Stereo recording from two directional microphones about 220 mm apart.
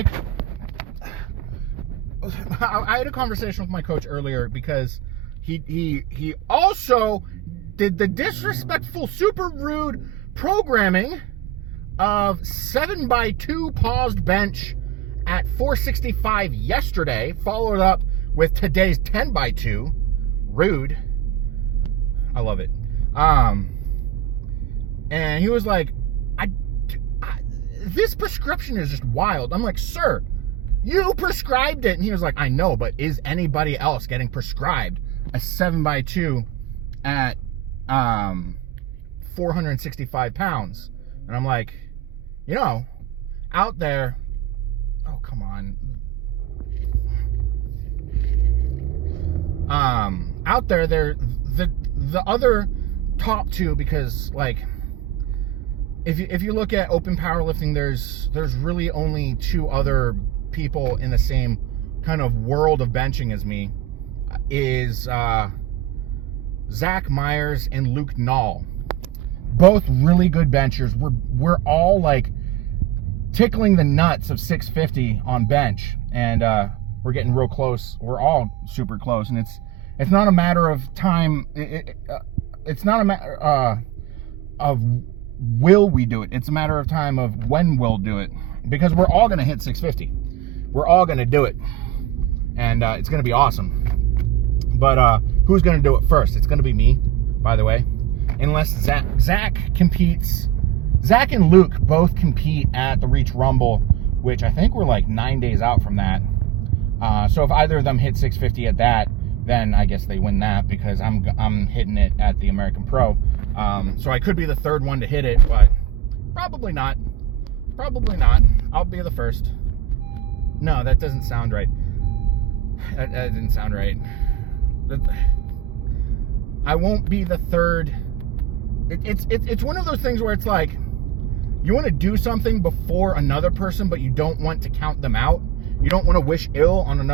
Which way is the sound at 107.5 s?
5° left (ahead or behind).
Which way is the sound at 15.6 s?
10° left (ahead or behind).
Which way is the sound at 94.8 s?
15° left (ahead or behind).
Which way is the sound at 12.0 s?
10° left (ahead or behind).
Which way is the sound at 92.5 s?
20° left (ahead or behind).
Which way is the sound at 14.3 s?
10° left (ahead or behind).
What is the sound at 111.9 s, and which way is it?
Speech, 10° left (ahead or behind).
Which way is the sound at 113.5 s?
10° left (ahead or behind).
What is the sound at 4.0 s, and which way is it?
Speech, 10° left (ahead or behind).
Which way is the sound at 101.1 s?
5° left (ahead or behind).